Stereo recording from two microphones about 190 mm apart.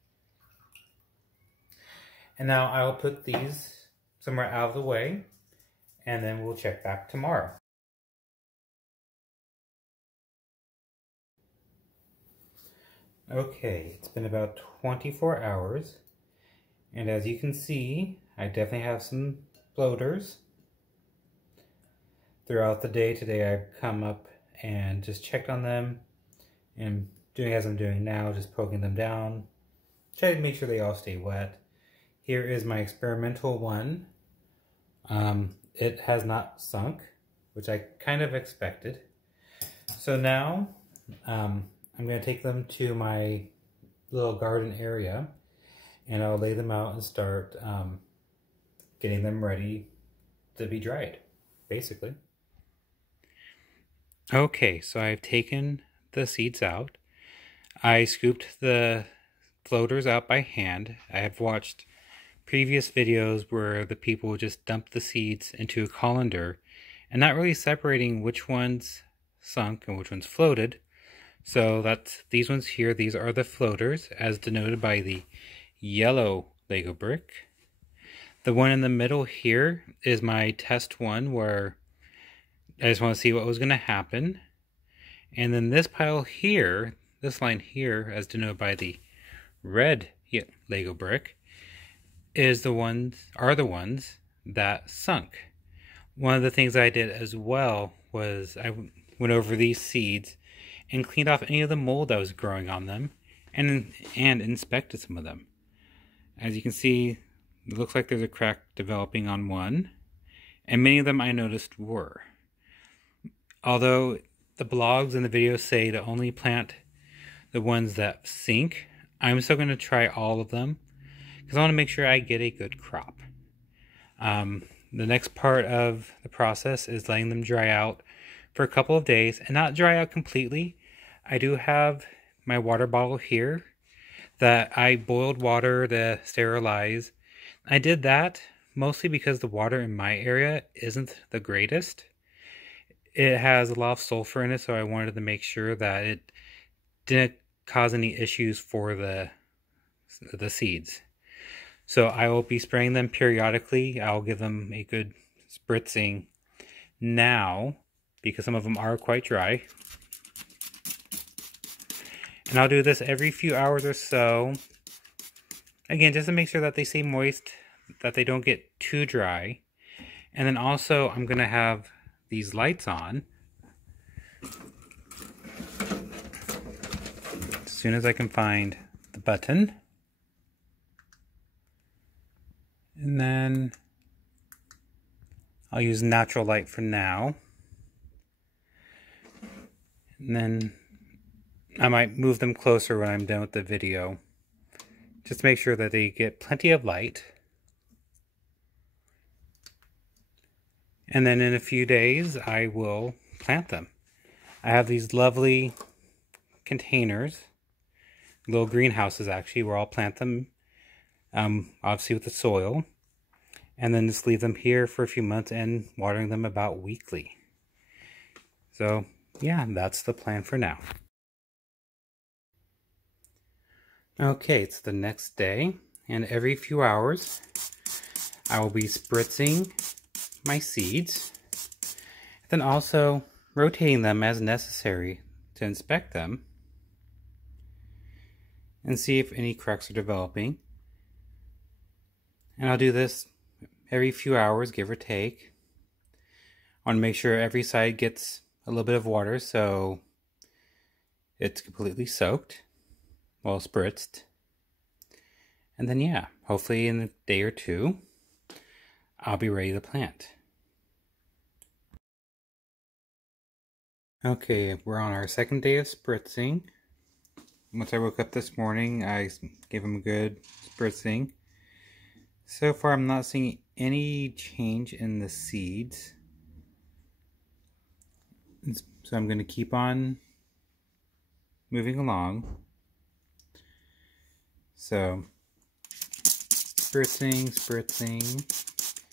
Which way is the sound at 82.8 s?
Centre (ahead or behind).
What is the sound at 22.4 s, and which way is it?
Speech, 5° left (ahead or behind).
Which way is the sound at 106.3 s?
5° right (ahead or behind).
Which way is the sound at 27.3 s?
10° left (ahead or behind).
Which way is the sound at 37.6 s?
10° left (ahead or behind).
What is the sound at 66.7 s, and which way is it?
Speech, centre (ahead or behind).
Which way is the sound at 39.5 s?
5° left (ahead or behind).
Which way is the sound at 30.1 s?
20° left (ahead or behind).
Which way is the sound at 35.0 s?
25° left (ahead or behind).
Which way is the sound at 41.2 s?
25° left (ahead or behind).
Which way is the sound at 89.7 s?
5° right (ahead or behind).